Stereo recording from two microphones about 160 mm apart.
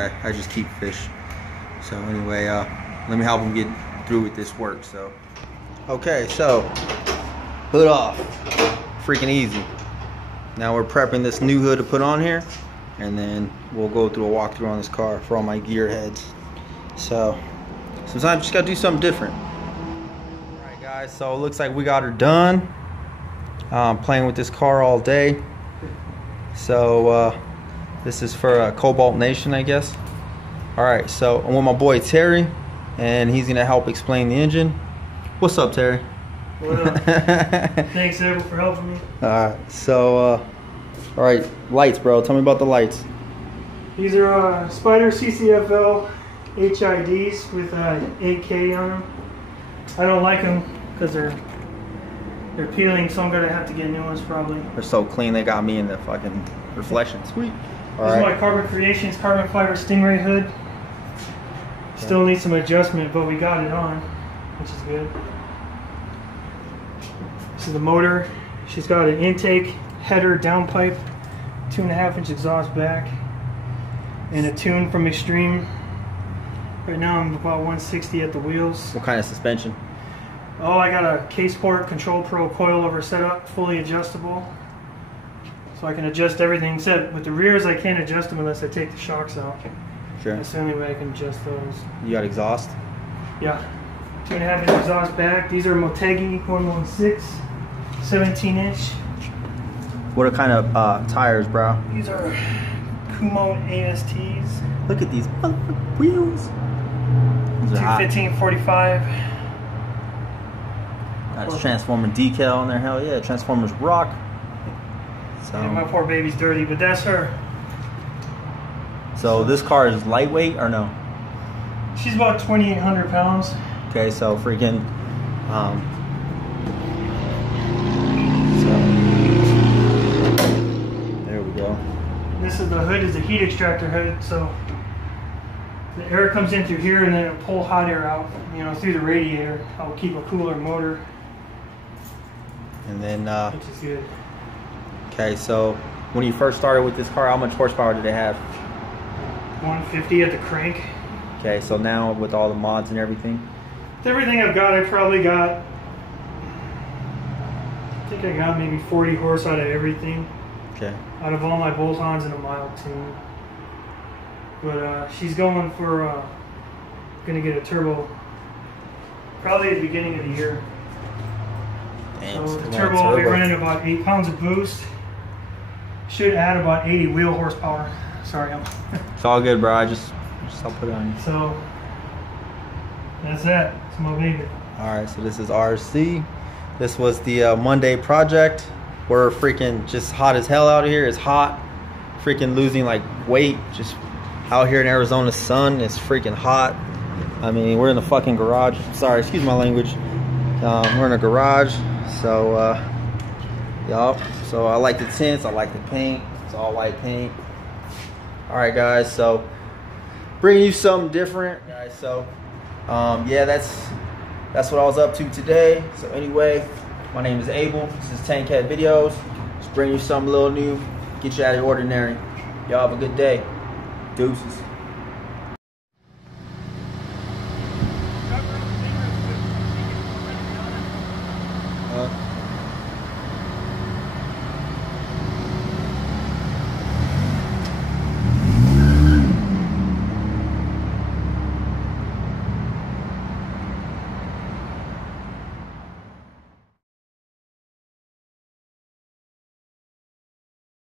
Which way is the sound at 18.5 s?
5° left (ahead or behind).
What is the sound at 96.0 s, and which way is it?
Speech, 10° right (ahead or behind).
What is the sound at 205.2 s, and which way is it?
A man's voice, 10° right (ahead or behind).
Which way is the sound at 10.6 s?
5° left (ahead or behind).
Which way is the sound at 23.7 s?
Centre (ahead or behind).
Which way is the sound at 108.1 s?
55° left (ahead or behind).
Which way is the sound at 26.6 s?
Centre (ahead or behind).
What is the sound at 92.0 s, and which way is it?
Speech, centre (ahead or behind).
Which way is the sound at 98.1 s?
30° left (ahead or behind).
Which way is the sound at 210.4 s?
10° right (ahead or behind).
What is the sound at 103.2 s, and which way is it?
Speech, 60° left (ahead or behind).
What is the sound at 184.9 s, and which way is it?
Speech, 5° right (ahead or behind).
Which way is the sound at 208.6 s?
5° right (ahead or behind).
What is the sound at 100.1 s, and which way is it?
Speech, 15° right (ahead or behind).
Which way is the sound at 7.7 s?
Centre (ahead or behind).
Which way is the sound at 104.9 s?
20° right (ahead or behind).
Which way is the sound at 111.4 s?
15° right (ahead or behind).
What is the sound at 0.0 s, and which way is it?
Speech, 5° left (ahead or behind).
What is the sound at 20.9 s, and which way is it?
Speech, centre (ahead or behind).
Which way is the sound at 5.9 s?
Centre (ahead or behind).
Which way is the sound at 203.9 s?
5° right (ahead or behind).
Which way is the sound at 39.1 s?
5° left (ahead or behind).